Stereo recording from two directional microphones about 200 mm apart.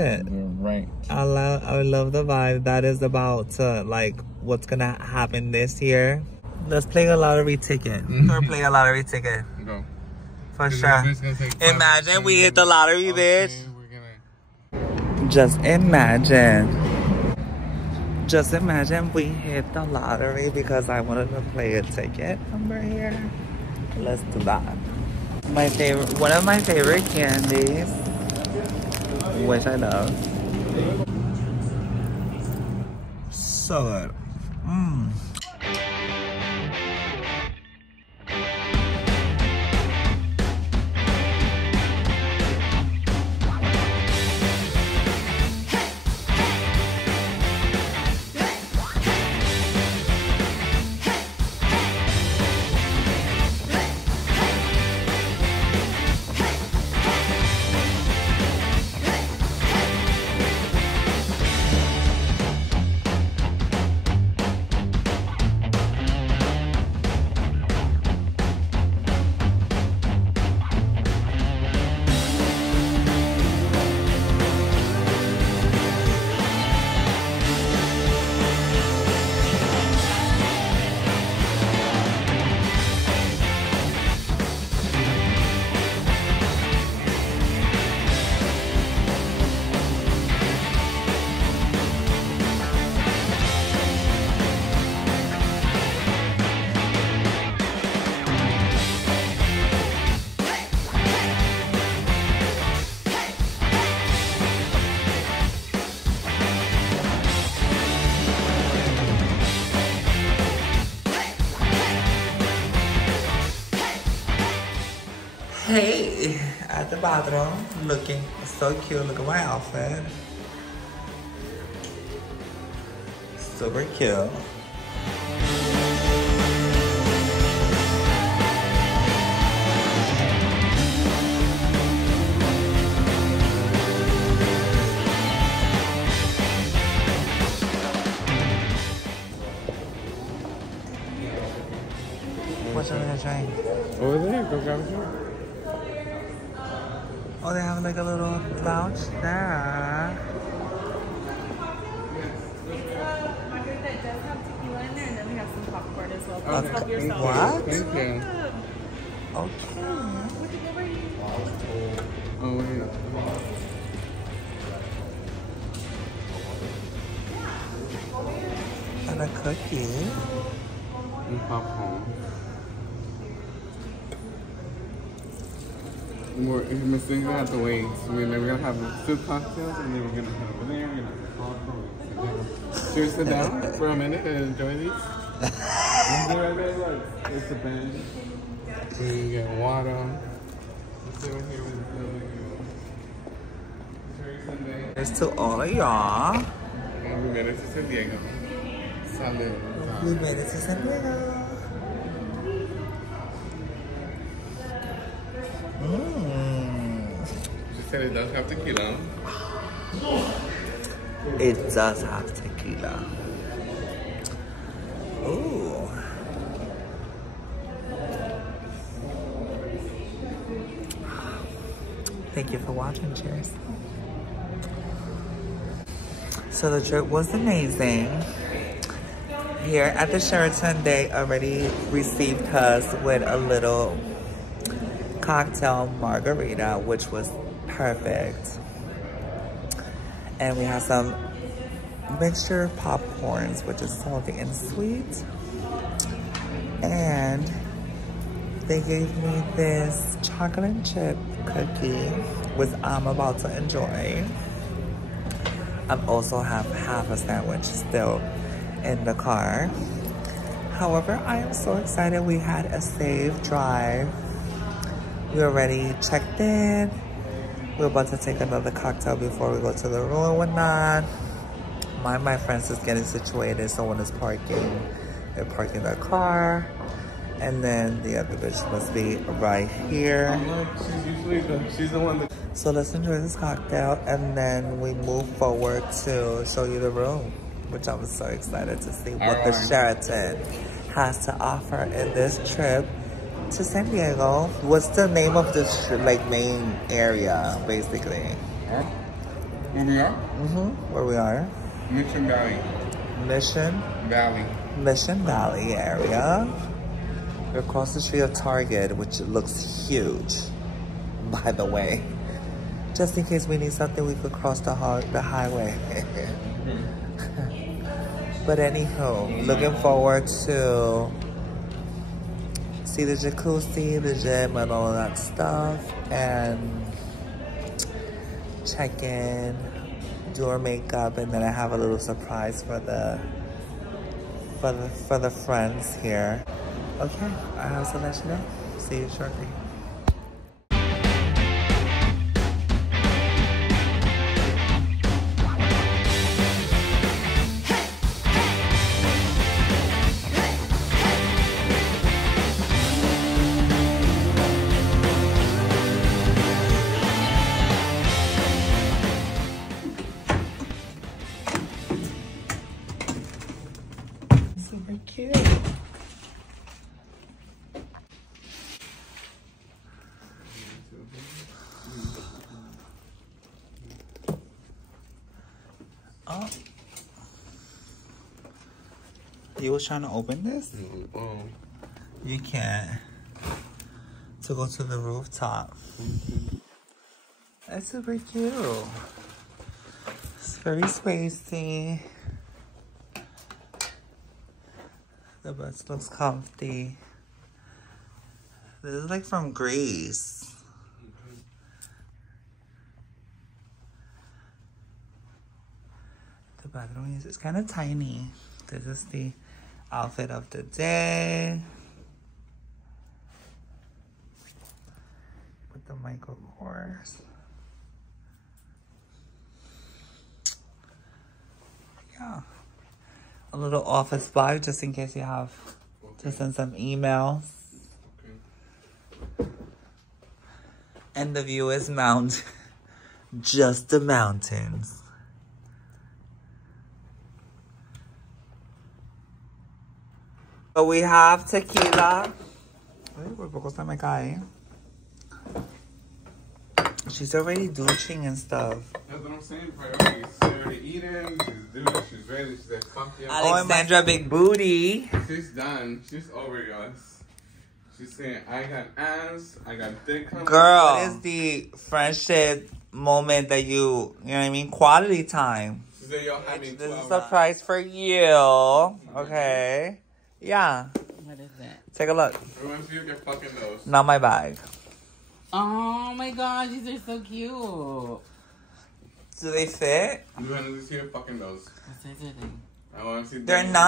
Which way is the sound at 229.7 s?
5° right (ahead or behind).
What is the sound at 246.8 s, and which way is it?
Speech, 15° right (ahead or behind).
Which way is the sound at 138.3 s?
Centre (ahead or behind).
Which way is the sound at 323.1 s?
20° right (ahead or behind).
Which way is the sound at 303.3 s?
20° right (ahead or behind).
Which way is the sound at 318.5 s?
10° right (ahead or behind).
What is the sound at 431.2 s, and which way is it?
Speech, 10° left (ahead or behind).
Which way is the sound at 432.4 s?
10° left (ahead or behind).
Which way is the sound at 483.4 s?
15° left (ahead or behind).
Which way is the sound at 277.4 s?
15° right (ahead or behind).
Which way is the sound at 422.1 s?
15° left (ahead or behind).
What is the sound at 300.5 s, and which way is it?
Speech, 20° right (ahead or behind).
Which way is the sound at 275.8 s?
20° right (ahead or behind).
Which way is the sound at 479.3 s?
15° left (ahead or behind).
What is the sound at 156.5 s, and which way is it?
Speech, 25° left (ahead or behind).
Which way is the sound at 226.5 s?
10° right (ahead or behind).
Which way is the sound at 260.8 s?
10° right (ahead or behind).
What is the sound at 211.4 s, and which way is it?
Speech, 10° right (ahead or behind).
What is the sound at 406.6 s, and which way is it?
Speech, 10° left (ahead or behind).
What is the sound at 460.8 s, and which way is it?
Speech, centre (ahead or behind).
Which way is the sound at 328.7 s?
15° right (ahead or behind).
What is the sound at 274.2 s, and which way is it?
Speech, 15° right (ahead or behind).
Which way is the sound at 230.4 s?
5° right (ahead or behind).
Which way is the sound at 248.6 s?
15° right (ahead or behind).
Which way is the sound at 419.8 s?
25° left (ahead or behind).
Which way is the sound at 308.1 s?
20° right (ahead or behind).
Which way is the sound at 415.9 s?
15° left (ahead or behind).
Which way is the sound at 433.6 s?
20° left (ahead or behind).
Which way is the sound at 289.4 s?
15° right (ahead or behind).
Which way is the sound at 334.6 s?
15° right (ahead or behind).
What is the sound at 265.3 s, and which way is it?
Speech, 15° right (ahead or behind).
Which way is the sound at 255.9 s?
10° right (ahead or behind).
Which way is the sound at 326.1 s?
20° right (ahead or behind).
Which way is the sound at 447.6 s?
5° left (ahead or behind).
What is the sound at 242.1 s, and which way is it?
Speech, 15° right (ahead or behind).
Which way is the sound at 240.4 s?
15° right (ahead or behind).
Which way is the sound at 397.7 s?
10° left (ahead or behind).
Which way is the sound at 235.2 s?
10° right (ahead or behind).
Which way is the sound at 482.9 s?
40° left (ahead or behind).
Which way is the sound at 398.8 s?
5° left (ahead or behind).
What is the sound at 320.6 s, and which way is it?
Speech, 20° right (ahead or behind).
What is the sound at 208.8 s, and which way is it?
Speech, 5° right (ahead or behind).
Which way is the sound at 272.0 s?
10° right (ahead or behind).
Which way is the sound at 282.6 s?
5° right (ahead or behind).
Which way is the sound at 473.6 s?
5° left (ahead or behind).